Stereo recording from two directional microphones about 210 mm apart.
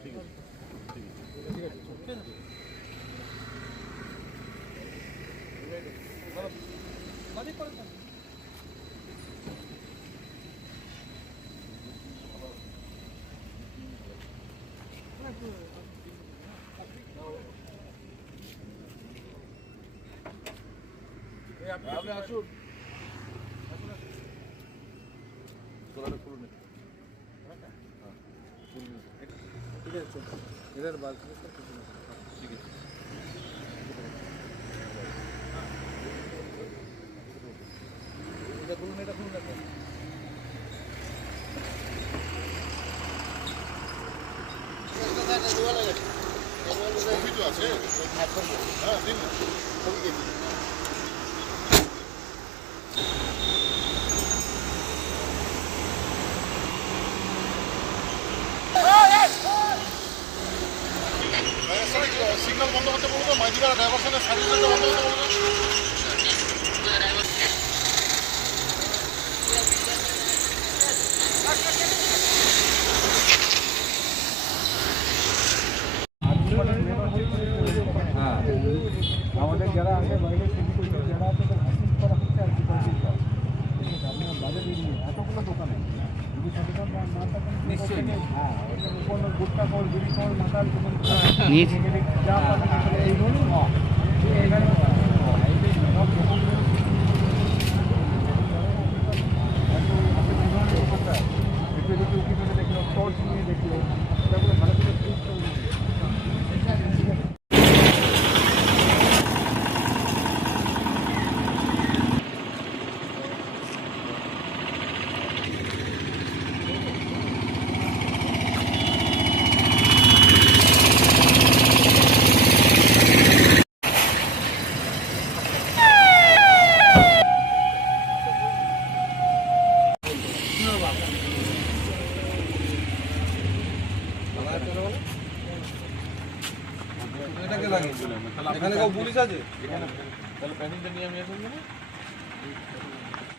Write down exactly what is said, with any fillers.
ঠিক আছে ঠিক আছে ঠিক আছে গাড়ি করে না আপনি আসুন তোলাটা খুলুন ঠিক আছে চল এদের বাদ ঠিক আছে এটা খুলুন এটা খুলুন আপনি আছে হ্যাঁ দিন না ছবি দেখি সিগন্যাল বন্ধ করতে বলবো মাঝিপাড়া ড্রাইভার সঙ্গে সার্ভিসটা বন্ধ করতে বলবো হ্যাঁ আমাদের যারা আগে বাইরে যারা আছে তো ভাষণ করা হচ্ছে আর কি আপনার বাজারে এতগুলো দোকানে যদি সচেতন না থাকেন নিশ্চয়ই হ্যাঁ কোনো গুটকা কল বিড়ি কল মাতাল যা পাবেন এই বলুন এখানে সব একটু যদি উঠে দেখলো টর্চ নিয়ে দেখলো সেগুলো ভালো করে এখানে পুলিশ আছে এখানে তাহলে প্যানিংটা নিয়ে আমি আসুন না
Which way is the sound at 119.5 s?
40° left (ahead or behind).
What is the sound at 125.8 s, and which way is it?
Police car, 20° left (ahead or behind).